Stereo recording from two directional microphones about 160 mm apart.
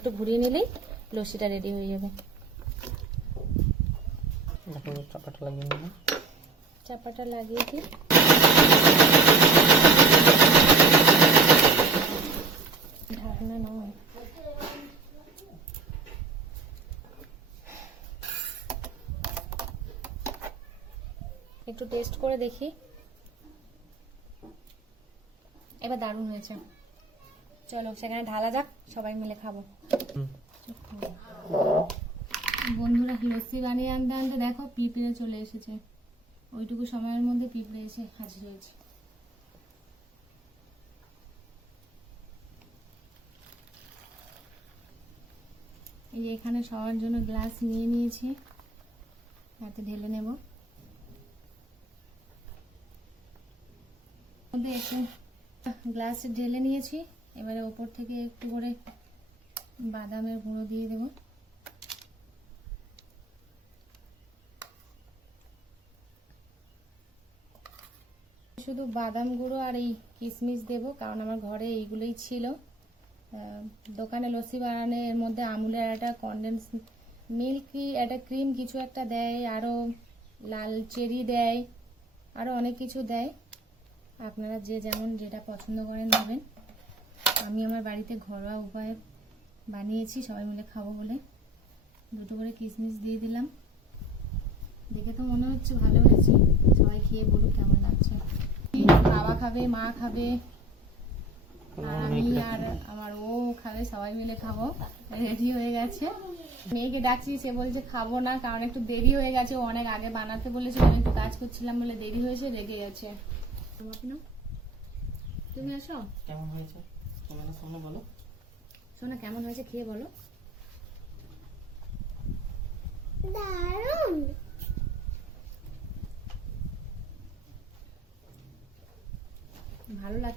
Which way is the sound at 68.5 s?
55° right (ahead or behind).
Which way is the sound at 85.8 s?
60° right (ahead or behind).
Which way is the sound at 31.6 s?
Centre (ahead or behind).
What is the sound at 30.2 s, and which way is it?
Speech, 5° left (ahead or behind).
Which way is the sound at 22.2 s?
40° right (ahead or behind).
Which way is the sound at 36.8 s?
40° right (ahead or behind).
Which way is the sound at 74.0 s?
55° right (ahead or behind).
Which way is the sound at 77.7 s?
60° right (ahead or behind).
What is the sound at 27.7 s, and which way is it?
A woman's voice, 40° right (ahead or behind).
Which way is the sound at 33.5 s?
25° right (ahead or behind).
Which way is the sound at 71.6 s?
60° right (ahead or behind).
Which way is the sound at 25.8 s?
20° right (ahead or behind).